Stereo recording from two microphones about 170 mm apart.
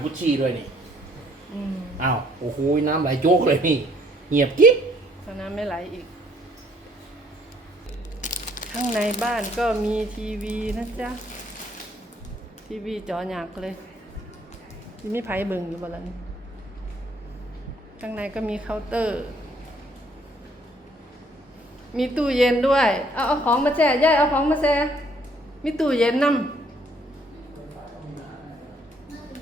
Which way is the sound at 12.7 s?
Centre (ahead or behind).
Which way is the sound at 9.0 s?
Centre (ahead or behind).